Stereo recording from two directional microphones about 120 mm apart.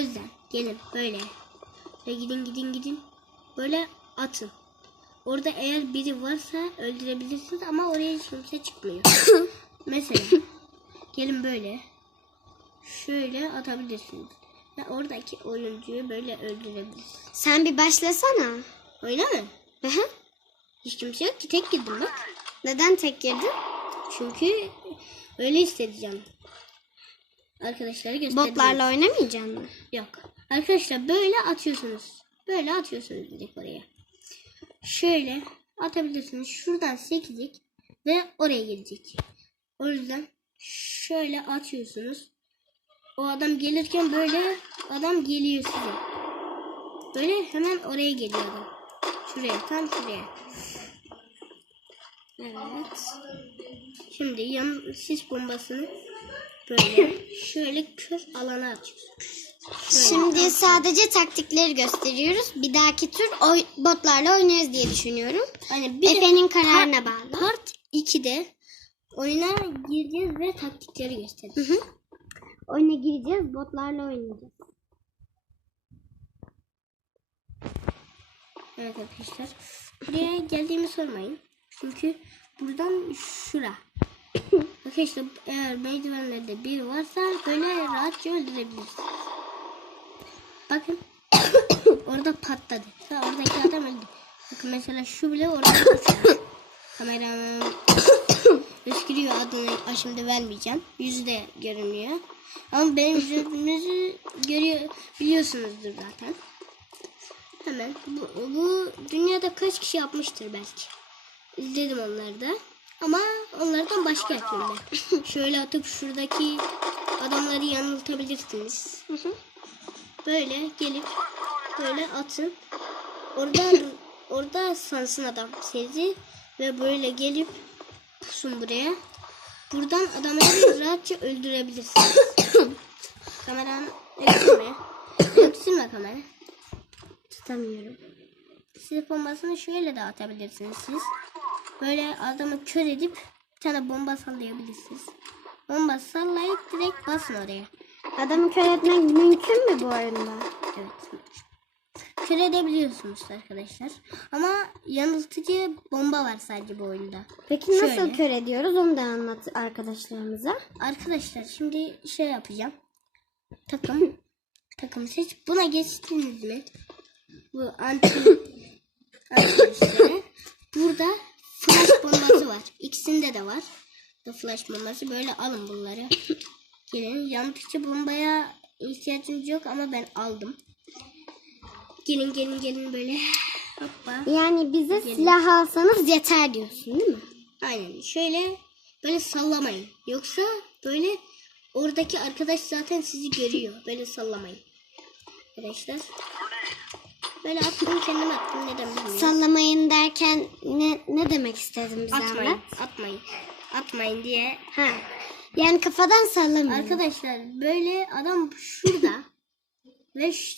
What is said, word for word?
O yüzden gelin böyle. Ve gidin gidin gidin. Böyle atın. Orada eğer biri varsa öldürebilirsiniz ama oraya hiç kimse çıkmıyor. Mesela gelin böyle. Şöyle atabilirsiniz. Ve oradaki oyuncuyu böyle öldürebilirsiniz. Sen bir başlasana. Öyle mi? Hı hı. Hiç kimse yok ki, tek girdim bak. Neden tek girdin? Çünkü öyle hissedeceğim. Arkadaşlara göstereceğim. Botlarla oynamayacaksın mı? Yok. Arkadaşlar böyle atıyorsunuz. Böyle atıyorsunuz direkt oraya. Şöyle atabilirsiniz. Şuradan sekecek ve oraya gelecek. O yüzden şöyle atıyorsunuz. O adam gelirken böyle adam geliyor size. Böyle hemen oraya geliyor adam. Şuraya, tam şuraya. Evet. Şimdi yan sis bombasını böyle şöyle kör alana açıyoruz. Şöyle. Şimdi sadece taktikleri gösteriyoruz. Bir dahaki tur oy, botlarla oynarız diye düşünüyorum. Yani Efe'nin kararına bağlı. Part ikide oyuna gireceğiz ve taktikleri göstereceğiz. Hı hı. Oyuna gireceğiz, botlarla oynayacağız. Evet arkadaşlar. Buraya geldiğimi sormayın. Çünkü buradan şura. Arkadaşlar eğer merdivenlerde bir varsa böyle rahatça öldürebiliriz. Bakın. Orada patladı. Oradaki adam öldü. Bakın mesela şu bile orada patladı. Kameraman öskürüyor, adını şimdi vermeyeceğim. Yüzü de görünüyor. Ama benim yüzümüzü görüyor, biliyorsunuzdur zaten. Hemen bu, bu dünyada kaç kişi yapmıştır belki. İzledim onları da. Ama onlardan başka yapıyorum ben. Şöyle atıp şuradaki adamları yanıltabilirsiniz. Hı hı. Böyle gelip böyle atın. Oradan orada sansın adam sizi ve böyle gelip pusun buraya. Buradan adamları rahatça öldürebilirsiniz. Kameranı öldürme. Öldürme kamera. Tutamıyorum. Sis bombasını şöyle de atabilirsiniz siz. Böyle adamı kör edip bir tane bomba sallayabilirsiniz. Bomba sallayıp direkt basın oraya. Adamı kör etmek mümkün mü bu oyunda? Evet. Kör edebiliyorsunuz arkadaşlar. Ama yanıltıcı bomba var sadece bu oyunda. Peki nasıl şöyle kör ediyoruz, onu da anlat arkadaşlarımıza. Arkadaşlar şimdi şey yapacağım. Takım. Takım seç. Buna geçtiniz mi? Bu anti arkadaşlar. Burada flash bombası var. İkisinde de var. Bu flash bombası. Böyle alın bunları. Gelin. Yanıltıcı bombaya ihtiyacımız yok ama ben aldım. Gelin gelin gelin böyle. Hoppa. Yani bize gelin, silah alsanız yeter diyorsun değil mi? Aynen. Şöyle böyle sallamayın. Yoksa böyle oradaki arkadaş zaten sizi görüyor. Böyle sallamayın. Arkadaşlar. Böyle attım, kendime attım. Neden bilmiyorum. Sallamayın derken ne ne demek istedim bize? Atmayın. Anlat. Atmayın. Atmayın diye. Ha. Yani kafadan sallamayın. Arkadaşlar böyle adam şurada ve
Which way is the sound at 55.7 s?
75° right (ahead or behind).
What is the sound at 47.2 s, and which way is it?
Speech, 90° right.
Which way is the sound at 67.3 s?
15° right (ahead or behind).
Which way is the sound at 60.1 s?
35° left (ahead or behind).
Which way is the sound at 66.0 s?
30° left (ahead or behind).